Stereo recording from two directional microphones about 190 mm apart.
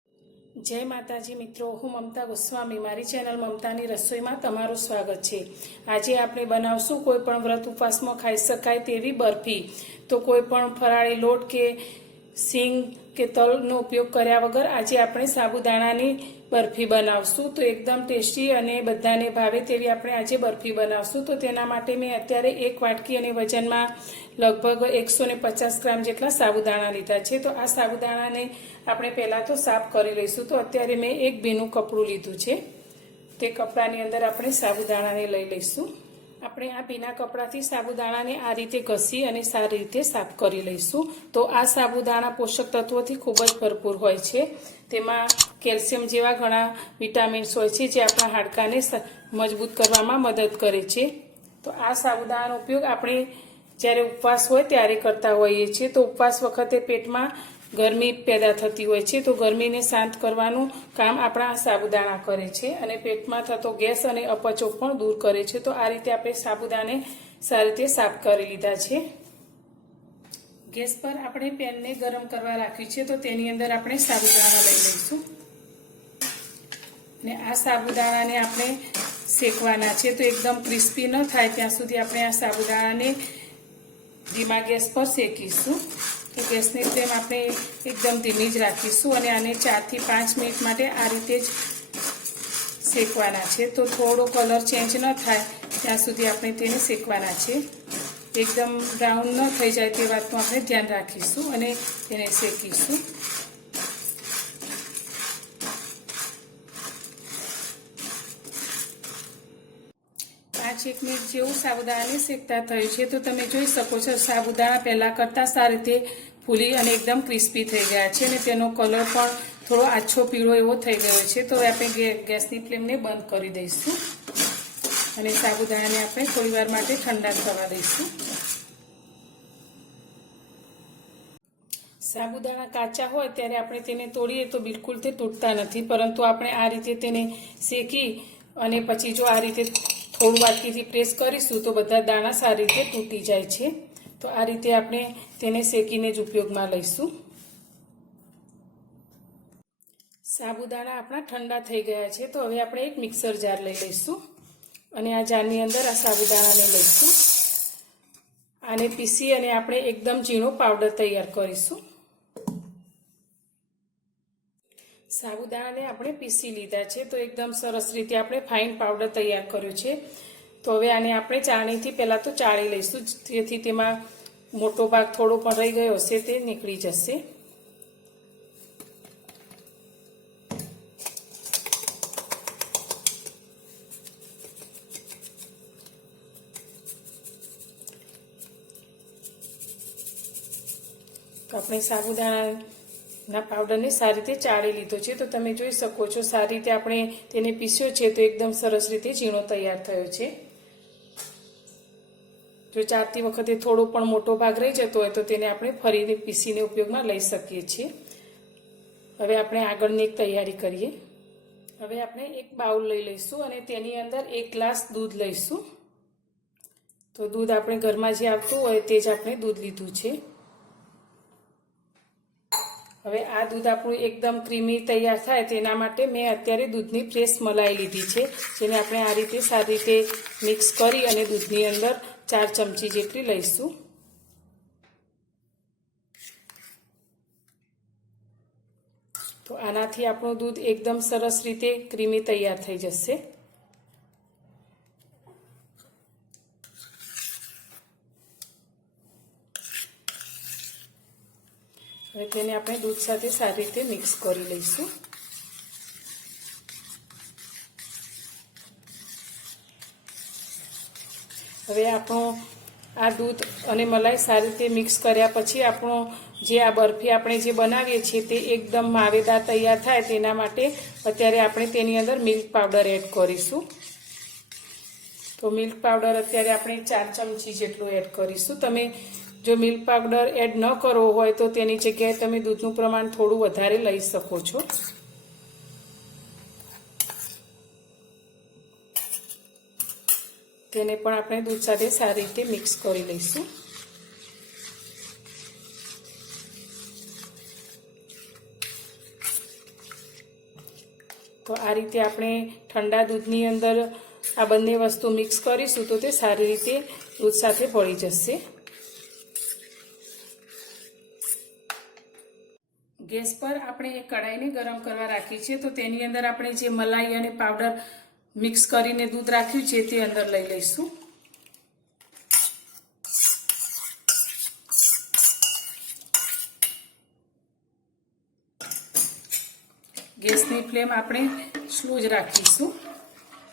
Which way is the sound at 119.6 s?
50° left (ahead or behind).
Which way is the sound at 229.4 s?
40° left (ahead or behind).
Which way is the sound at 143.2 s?
45° left (ahead or behind).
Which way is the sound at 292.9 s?
Centre (ahead or behind).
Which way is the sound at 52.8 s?
35° left (ahead or behind).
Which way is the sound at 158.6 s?
35° left (ahead or behind).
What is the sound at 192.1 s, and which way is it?
A woman's voice, 35° left (ahead or behind).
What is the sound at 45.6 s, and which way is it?
A woman's voice, 35° left (ahead or behind).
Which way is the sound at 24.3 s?
40° left (ahead or behind).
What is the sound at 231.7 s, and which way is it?
A woman's voice, 40° left (ahead or behind).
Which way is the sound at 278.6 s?
40° left (ahead or behind).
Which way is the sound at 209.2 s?
40° left (ahead or behind).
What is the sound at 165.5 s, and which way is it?
A woman's voice, 40° left (ahead or behind).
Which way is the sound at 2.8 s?
45° left (ahead or behind).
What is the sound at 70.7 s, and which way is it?
A woman's voice, 50° left (ahead or behind).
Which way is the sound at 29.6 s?
40° left (ahead or behind).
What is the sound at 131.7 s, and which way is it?
A woman's voice, 40° left (ahead or behind).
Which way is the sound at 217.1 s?
40° left (ahead or behind).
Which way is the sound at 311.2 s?
Centre (ahead or behind).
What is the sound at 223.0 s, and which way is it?
A woman's voice, 35° left (ahead or behind).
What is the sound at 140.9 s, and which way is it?
A woman's voice, 45° left (ahead or behind).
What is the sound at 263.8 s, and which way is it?
Speech, 40° left (ahead or behind).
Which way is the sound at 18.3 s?
40° left (ahead or behind).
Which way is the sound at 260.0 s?
Centre (ahead or behind).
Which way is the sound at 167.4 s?
40° left (ahead or behind).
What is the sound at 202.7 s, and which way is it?
A woman's voice, 45° left (ahead or behind).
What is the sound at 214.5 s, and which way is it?
A woman's voice, 35° left (ahead or behind).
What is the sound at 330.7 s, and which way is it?
A woman's voice, 55° left (ahead or behind).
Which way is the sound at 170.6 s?
40° left (ahead or behind).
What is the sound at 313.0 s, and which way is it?
A woman's voice, 60° left (ahead or behind).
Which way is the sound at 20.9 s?
40° left (ahead or behind).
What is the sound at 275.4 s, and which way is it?
Speech, 45° left (ahead or behind).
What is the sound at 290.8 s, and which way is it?
Speech, 40° left (ahead or behind).